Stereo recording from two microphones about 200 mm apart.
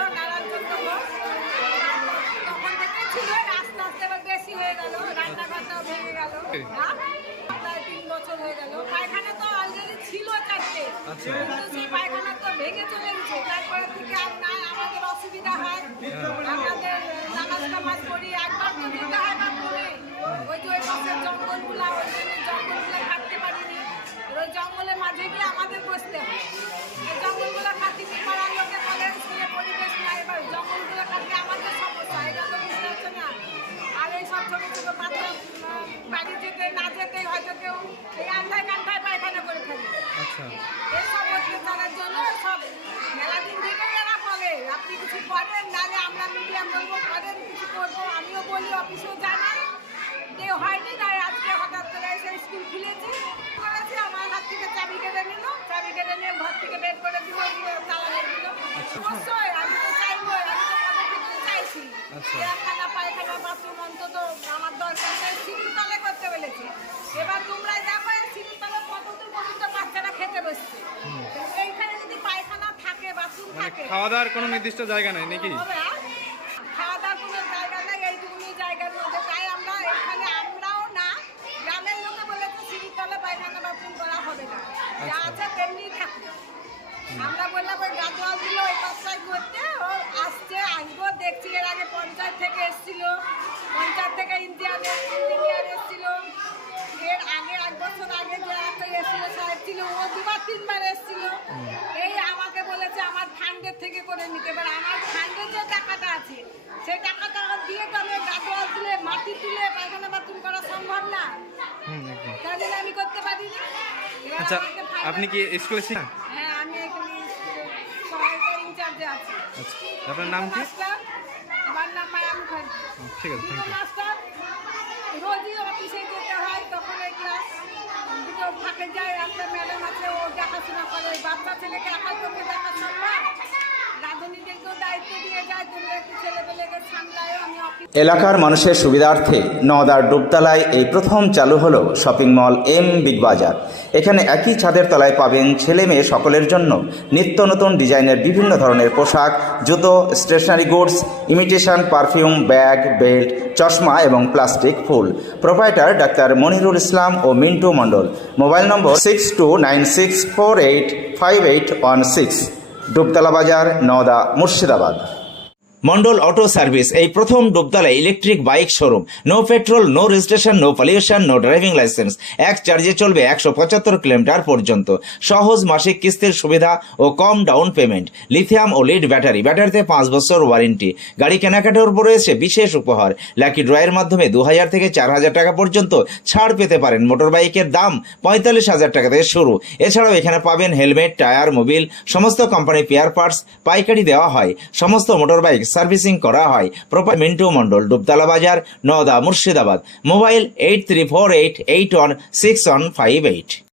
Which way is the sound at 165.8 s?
35° left (ahead or behind).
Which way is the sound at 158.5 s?
15° left (ahead or behind).